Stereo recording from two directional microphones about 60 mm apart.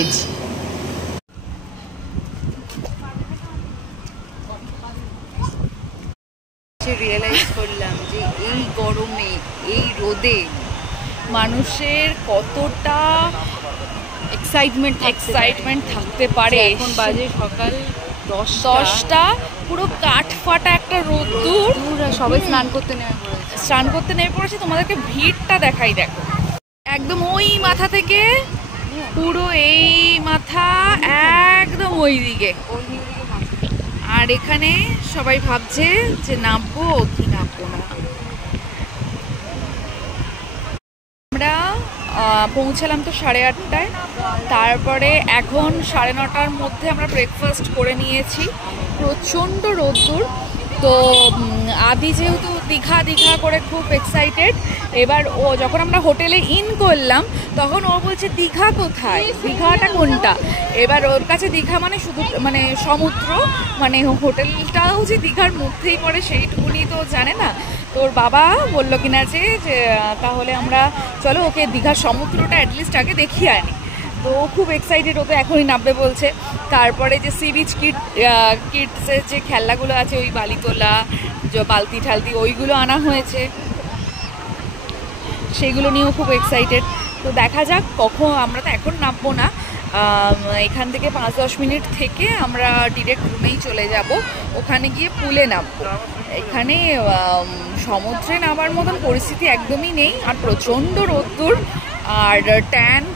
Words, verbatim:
Realise করলাম যে এই গরমে এই রোদে মানুষের কতটা এক্সাইটমেন্ট এক্সাইটমেন্ট থাকতে পারে। এখন বাজে সকাল দশটা, পুরো কাঠ ফাটা একটা রোদ্দুর, সবাই স্নান করতে নেমে পড়েছে স্নান করতে নেমে পড়েছে তোমাদেরকে ভিড়টা দেখাই, দেখো একদম ওই মাথা থেকে পুরো এই মাথা একদম ওই দিকে। আর এখানে সবাই ভাবছে যে নামবো কি নামবো না। আমরা পৌঁছালাম তো সাড়ে আটটায়, তারপরে এখন সাড়ে নটার মধ্যে আমরা ব্রেকফাস্ট করে নিয়েছি। প্রচণ্ড রোদ্দুর, তো আদি যেহেতু দীঘা দীঘা করে খুব এক্সাইটেড। এবার ও যখন আমরা হোটেলে ইন করলাম তখন ও বলছে দীঘা কোথায়, দীঘাটা কোনটা। এবার ওর কাছে দীঘা মানে শুধু মানে সমুদ্র, মানে হোটেলটাও যে দীঘার মধ্যেই পড়ে সেইটুকুনি তো জানে না। তোর বাবা বললো কিনা যে তাহলে আমরা চলো ওকে দীঘার সমুদ্রটা অ্যাটলিস্ট আগে দেখিয়ে আনি। তো ও খুব এক্সাইটেড, ও তো এখনই নামবে বলছে। তারপরে যে সি বিচ কিট কিটসের যে খেলনাগুলো আছে, ওই বালিতোলা যে বালতি ঠালতি ওইগুলো আনা হয়েছে, সেইগুলো নিয়েও খুব এক্সাইটেড। তো দেখা যাক কখন, আমরা তো এখন নামবো না, এখান থেকে পাঁচ দশ মিনিট থেকে আমরা ডিরেক্ট রুমেই চলে যাব, ওখানে গিয়ে পুলে নামবো। এখানে সমুদ্রে নামার মতন পরিস্থিতি একদমই নেই, আর প্রচণ্ড রোদ্দুর আর ট্যান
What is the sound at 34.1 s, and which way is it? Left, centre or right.
Speech, right.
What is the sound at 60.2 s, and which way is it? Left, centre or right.
Speech, left.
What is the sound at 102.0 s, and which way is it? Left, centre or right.
Speech, left.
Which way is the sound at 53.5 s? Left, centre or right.
Left.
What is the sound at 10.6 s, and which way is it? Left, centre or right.
Vehicle, centre.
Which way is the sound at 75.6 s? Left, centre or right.
Left.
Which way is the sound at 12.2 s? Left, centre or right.
Centre.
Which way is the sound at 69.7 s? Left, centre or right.
Left.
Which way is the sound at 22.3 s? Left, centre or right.
Left.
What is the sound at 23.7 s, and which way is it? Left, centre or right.
Speech, centre.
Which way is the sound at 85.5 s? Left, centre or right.
Centre.